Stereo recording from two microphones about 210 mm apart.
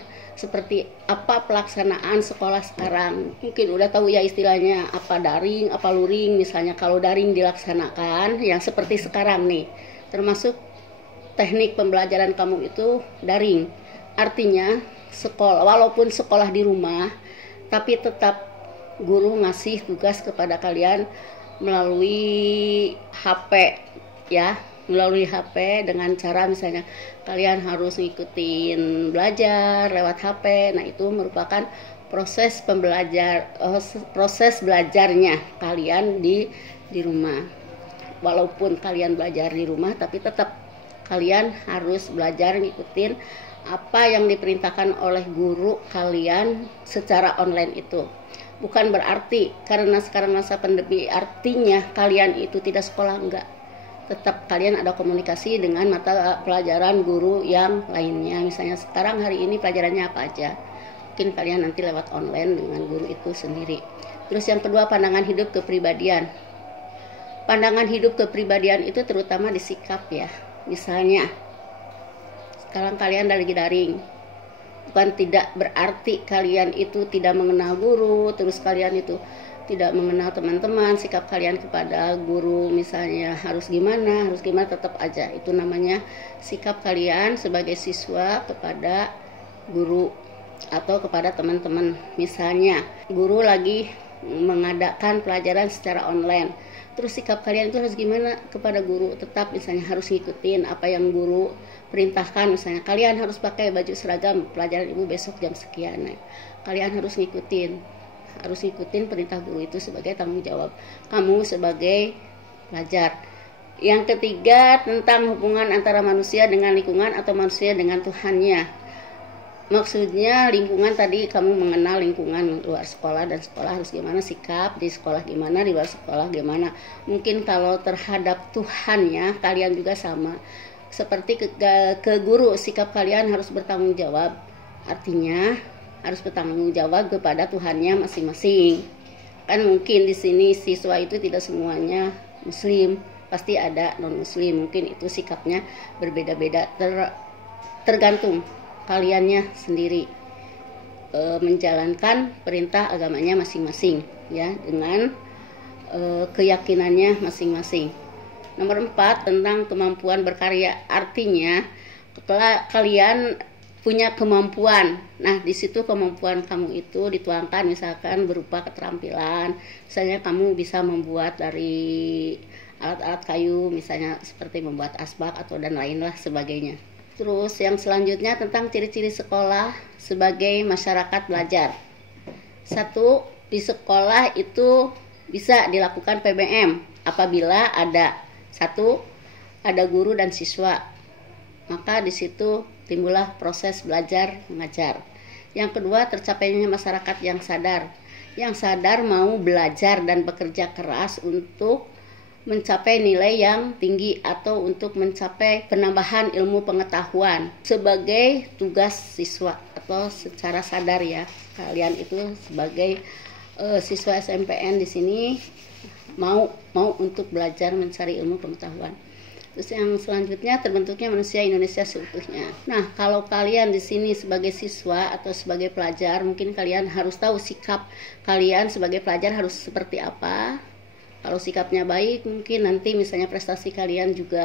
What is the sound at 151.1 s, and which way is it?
A woman's voice, 40° left (ahead or behind).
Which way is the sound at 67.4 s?
40° left (ahead or behind).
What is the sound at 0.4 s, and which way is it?
A woman's voice, 40° left (ahead or behind).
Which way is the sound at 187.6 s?
45° left (ahead or behind).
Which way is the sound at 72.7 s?
40° left (ahead or behind).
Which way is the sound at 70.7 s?
40° left (ahead or behind).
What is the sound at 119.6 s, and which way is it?
A woman's voice, 40° left (ahead or behind).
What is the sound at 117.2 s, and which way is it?
Speech, 40° left (ahead or behind).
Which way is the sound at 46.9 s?
40° left (ahead or behind).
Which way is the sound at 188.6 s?
40° left (ahead or behind).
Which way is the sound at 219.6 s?
40° left (ahead or behind).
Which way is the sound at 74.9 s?
40° left (ahead or behind).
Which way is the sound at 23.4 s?
40° left (ahead or behind).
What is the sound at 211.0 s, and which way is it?
Speech, 45° left (ahead or behind).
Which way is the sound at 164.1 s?
40° left (ahead or behind).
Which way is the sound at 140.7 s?
40° left (ahead or behind).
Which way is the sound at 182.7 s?
40° left (ahead or behind).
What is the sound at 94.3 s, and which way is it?
A woman's voice, 40° left (ahead or behind).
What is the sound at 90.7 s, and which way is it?
Speech, 40° left (ahead or behind).